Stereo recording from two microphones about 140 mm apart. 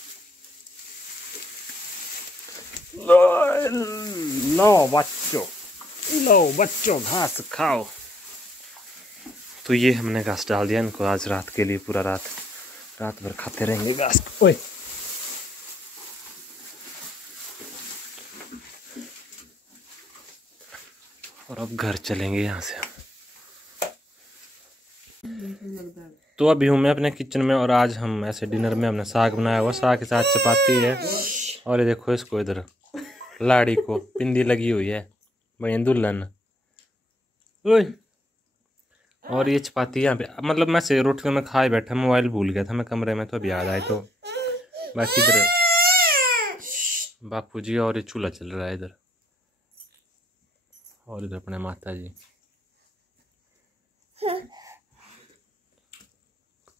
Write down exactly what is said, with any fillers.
लो बच्चों लो बच्चों घास खाओ। तो ये हमने घास डाल दिया इनको आज रात के लिए, पूरा रात रात भर खाते रहेंगे घास। ओए और अब घर चलेंगे यहाँ से। तो अभी हूँ मैं अपने किचन में और आज हम ऐसे डिनर में हमने साग बनाया हुआ, साग के साथ चपाती है और ये देखो इसको इधर लाड़ी को पिंदी लगी हुई है भाई दुल्हन। और ये चपाती यहाँ पे, मतलब मैं से रोटी में खाए बैठा, मोबाइल भूल गया था मैं कमरे में, तो अब याद आए। तो बाकी इधर बापू जी और ये चूल्हा चल रहा है इधर, और इधर अपने माता जी।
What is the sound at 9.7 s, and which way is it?
Speech, centre (ahead or behind).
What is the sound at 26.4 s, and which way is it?
Speech, 5° right (ahead or behind).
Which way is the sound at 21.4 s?
Centre (ahead or behind).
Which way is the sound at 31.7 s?
5° right (ahead or behind).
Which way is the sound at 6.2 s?
85° left.